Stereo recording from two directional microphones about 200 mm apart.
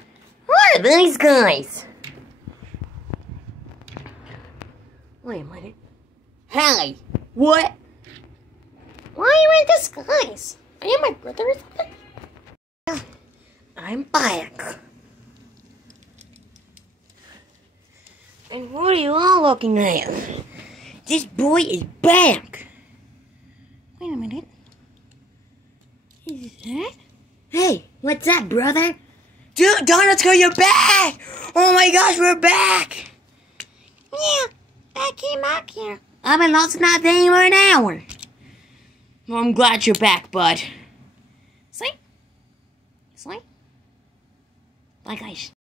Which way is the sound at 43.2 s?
Centre (ahead or behind).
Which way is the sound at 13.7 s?
5° right (ahead or behind).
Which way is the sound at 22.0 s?
5° left (ahead or behind).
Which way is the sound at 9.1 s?
Centre (ahead or behind).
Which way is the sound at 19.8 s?
45° right (ahead or behind).